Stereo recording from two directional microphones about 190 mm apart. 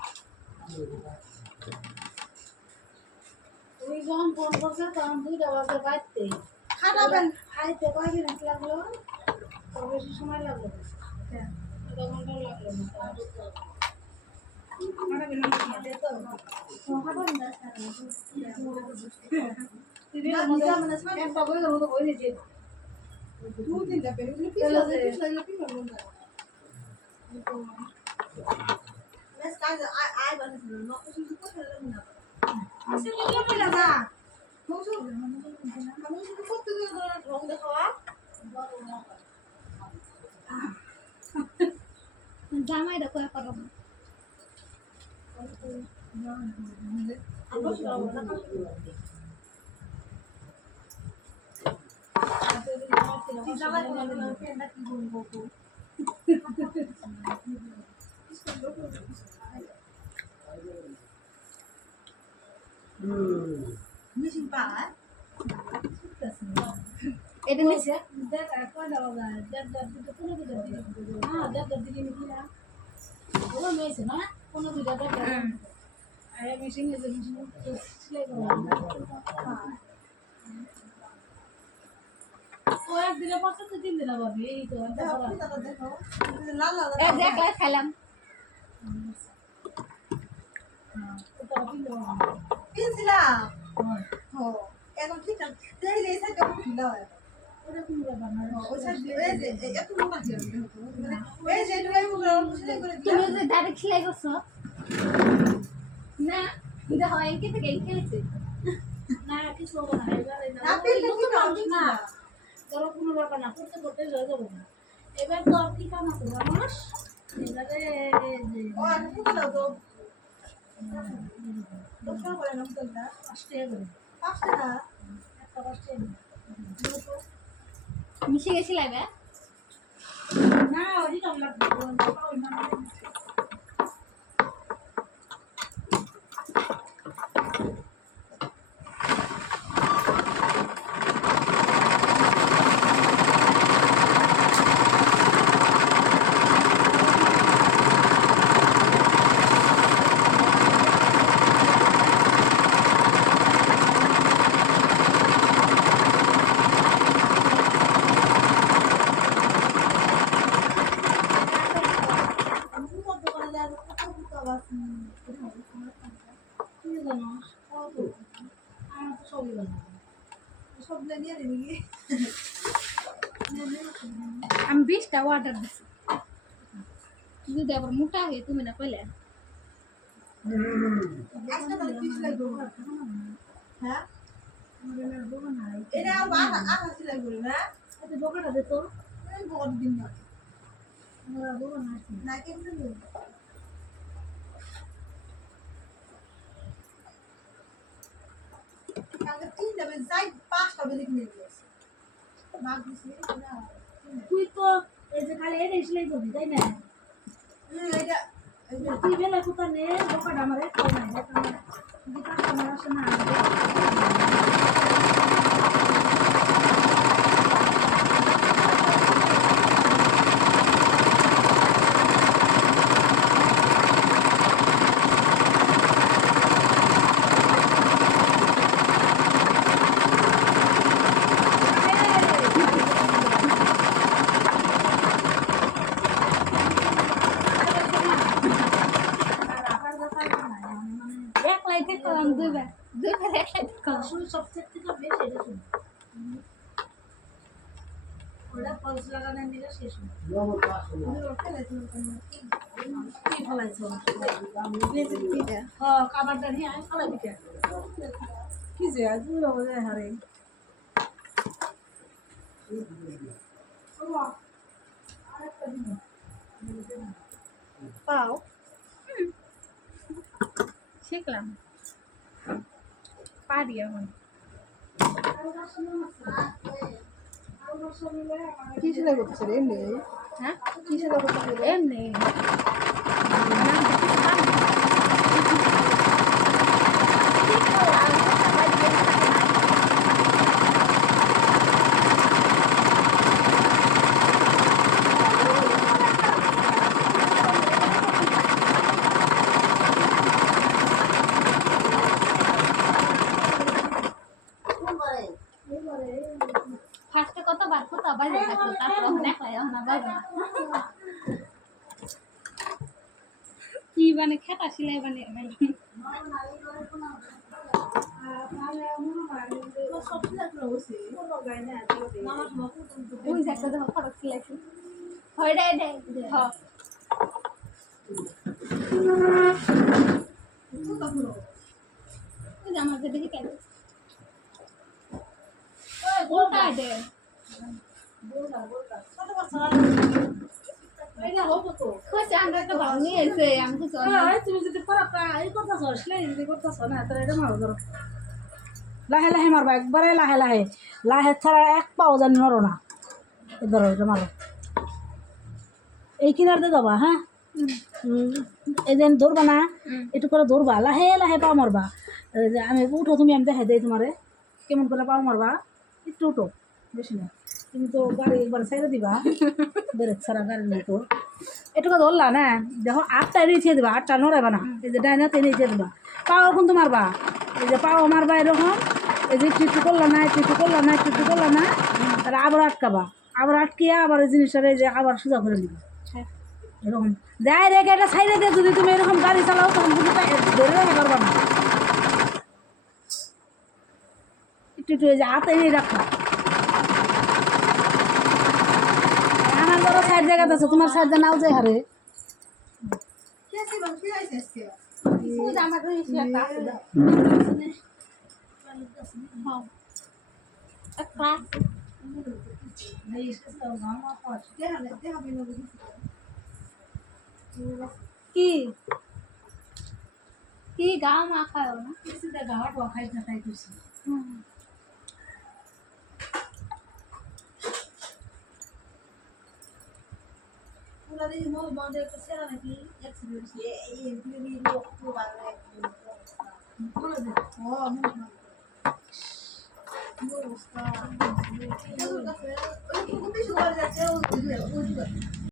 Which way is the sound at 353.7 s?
25° right (ahead or behind).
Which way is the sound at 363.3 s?
35° right (ahead or behind).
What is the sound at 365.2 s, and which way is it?
Speech, 50° right (ahead or behind).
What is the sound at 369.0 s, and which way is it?
Speech, 45° right (ahead or behind).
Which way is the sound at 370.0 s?
15° right (ahead or behind).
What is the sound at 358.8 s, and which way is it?
Speech, 25° right (ahead or behind).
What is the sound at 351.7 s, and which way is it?
Speech, 20° right (ahead or behind).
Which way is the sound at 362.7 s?
5° right (ahead or behind).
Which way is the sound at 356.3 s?
25° right (ahead or behind).